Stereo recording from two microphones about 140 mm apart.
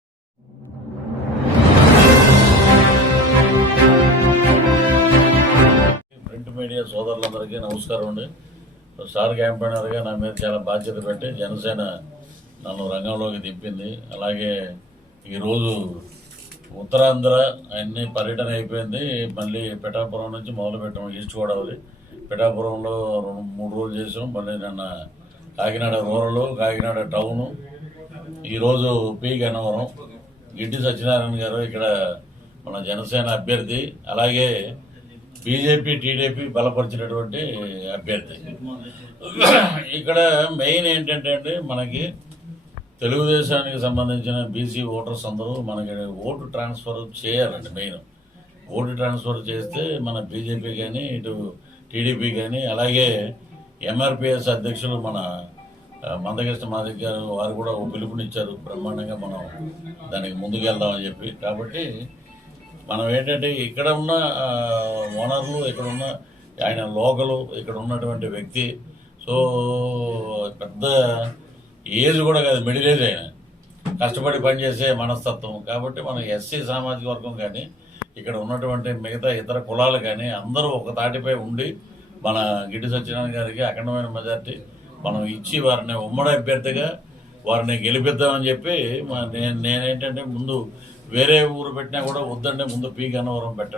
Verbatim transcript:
Print media సోదరులందరికీ నమస్కారం అండి. స్టార్ క్యాంపెయినర్గా నా మీద చాలా బాధ్యత పెట్టి జనసేన నన్ను రంగంలోకి దింపింది. అలాగే ఈరోజు ఉత్తరాంధ్ర అన్ని పర్యటన అయిపోయింది. మళ్ళీ పిఠాపురం నుంచి మొదలు పెట్టాం. ఈస్ట్ గోదావరి పిఠాపురంలో మూడు రోజులు చేసాం. మళ్ళీ నిన్న కాకినాడ రూరల్, కాకినాడ టౌను, ఈరోజు పి గన్నవరం. గిడ్డి సత్యనారాయణ గారు ఇక్కడ మన జనసేన అభ్యర్థి, అలాగే బీజేపీ టీడీపీ బలపరిచినటువంటి అభ్యర్థి. ఇక్కడ మెయిన్ ఏంటంటే అండి, మనకి తెలుగుదేశానికి సంబంధించిన బీసీ ఓటర్స్ అందరూ మనకి ఓటు ట్రాన్స్ఫర్ చేయాలండి. మెయిన్ ఓటు ట్రాన్స్ఫర్ చేస్తే మన బీజేపీ కానీ ఇటు టీడీపీ కానీ, అలాగే ఎంఆర్పిఎస్ అధ్యక్షులు మన మందకృష్ణ మాదిక్ గారు వారు కూడా ఓ పిలుపునిచ్చారు బ్రహ్మాండంగా మనం దానికి ముందుకెళ్దామని చెప్పి. కాబట్టి మనం ఏంటంటే ఇక్కడ ఉన్న ఓనర్లు, ఇక్కడ ఉన్న ఆయన లోకలు, ఇక్కడ ఉన్నటువంటి వ్యక్తి, సో పెద్ద ఏజ్ కూడా కాదు, మిడిల్ ఏజ్ ఆయన, కష్టపడి పనిచేసే మనస్తత్వం. కాబట్టి మన ఎస్సీ సామాజిక వర్గం కానీ ఇక్కడ ఉన్నటువంటి మిగతా ఇతర కులాలు కానీ అందరూ ఒక తాటిపై ఉండి మన గిడ్డి సత్యనారాయణ గారికి అఖండమైన మెజార్టీ మనం ఇచ్చి వారిని ఉమ్మడి అభ్యర్థిగా వారిని గెలిపిద్దామని చెప్పి నేను నేనేంటంటే ముందు వేరే ఊరు పెట్టినా కూడా వద్దంటే ముందు పి గన్నవరం పెట్టండి.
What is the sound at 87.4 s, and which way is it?
A man's voice, 10° right (ahead or behind).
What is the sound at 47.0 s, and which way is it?
A man's voice, 10° right (ahead or behind).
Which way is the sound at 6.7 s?
10° right (ahead or behind).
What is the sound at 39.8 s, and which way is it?
Speech, 15° right (ahead or behind).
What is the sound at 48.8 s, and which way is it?
A man's voice, 10° right (ahead or behind).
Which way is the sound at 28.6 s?
15° right (ahead or behind).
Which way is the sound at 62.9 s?
15° right (ahead or behind).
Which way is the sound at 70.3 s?
15° right (ahead or behind).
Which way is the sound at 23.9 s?
10° right (ahead or behind).